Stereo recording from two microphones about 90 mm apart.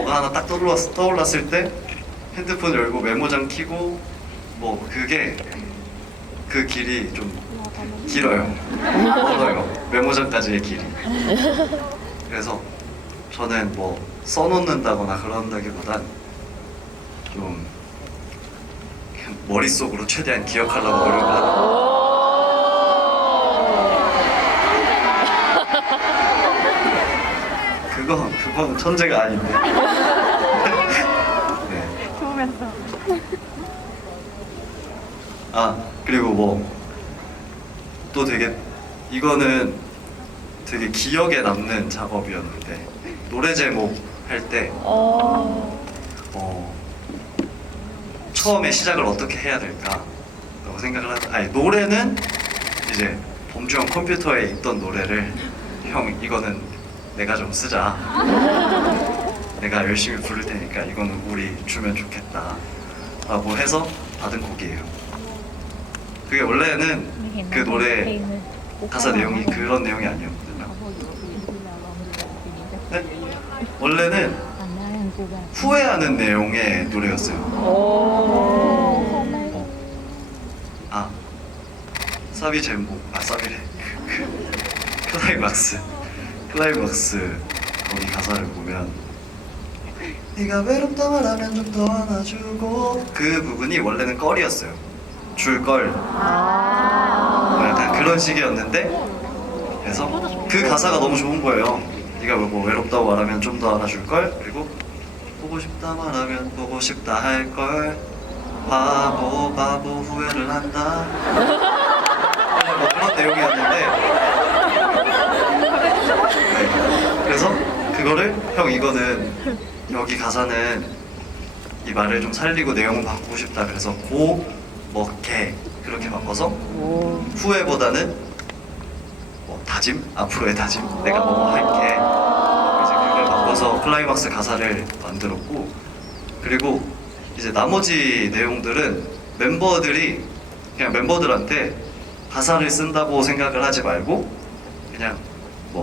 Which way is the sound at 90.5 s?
5° left (ahead or behind).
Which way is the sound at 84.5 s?
55° left (ahead or behind).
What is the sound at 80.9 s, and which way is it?
A man's voice, 5° left (ahead or behind).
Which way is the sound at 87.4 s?
50° left (ahead or behind).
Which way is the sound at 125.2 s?
5° left (ahead or behind).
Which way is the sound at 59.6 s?
5° left (ahead or behind).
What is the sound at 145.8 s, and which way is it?
Pig, 5° left (ahead or behind).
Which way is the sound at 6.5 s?
Centre (ahead or behind).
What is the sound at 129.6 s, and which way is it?
Speech, 5° left (ahead or behind).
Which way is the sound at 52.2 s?
50° left (ahead or behind).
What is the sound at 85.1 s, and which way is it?
A man's voice, 5° left (ahead or behind).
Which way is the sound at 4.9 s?
5° left (ahead or behind).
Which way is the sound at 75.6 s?
5° left (ahead or behind).